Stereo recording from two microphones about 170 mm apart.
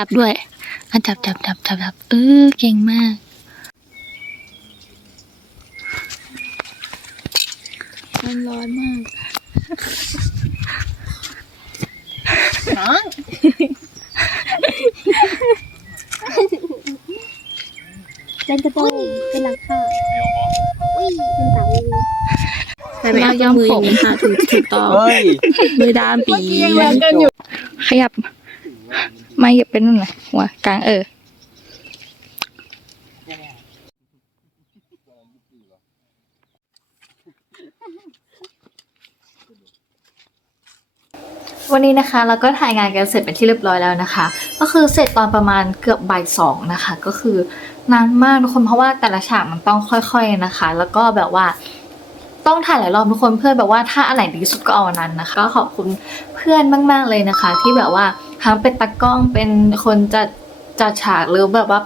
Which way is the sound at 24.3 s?
40° right (ahead or behind).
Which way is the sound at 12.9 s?
40° right (ahead or behind).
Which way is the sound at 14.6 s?
5° left (ahead or behind).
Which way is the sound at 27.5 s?
Centre (ahead or behind).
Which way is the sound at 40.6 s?
15° left (ahead or behind).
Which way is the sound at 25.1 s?
45° right (ahead or behind).